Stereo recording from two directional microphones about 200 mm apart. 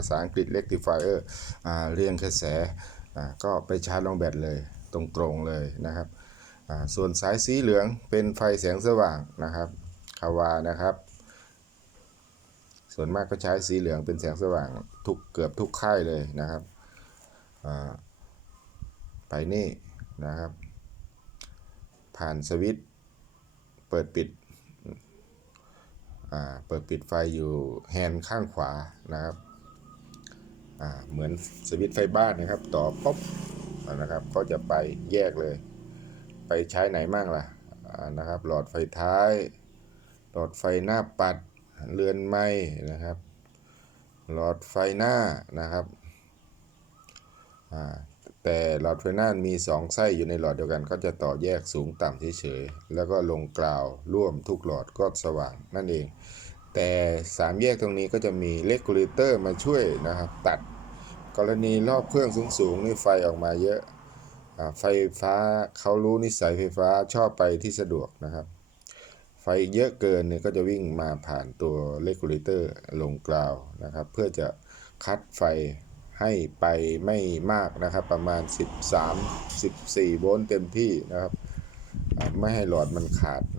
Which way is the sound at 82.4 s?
20° right (ahead or behind).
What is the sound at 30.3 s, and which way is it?
Clicking, 20° right (ahead or behind).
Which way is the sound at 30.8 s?
15° right (ahead or behind).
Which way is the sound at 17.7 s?
20° right (ahead or behind).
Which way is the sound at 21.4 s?
15° right (ahead or behind).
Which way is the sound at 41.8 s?
20° right (ahead or behind).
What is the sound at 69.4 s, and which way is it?
Speech, 20° right (ahead or behind).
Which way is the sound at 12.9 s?
15° right (ahead or behind).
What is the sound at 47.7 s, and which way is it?
Speech, 20° right (ahead or behind).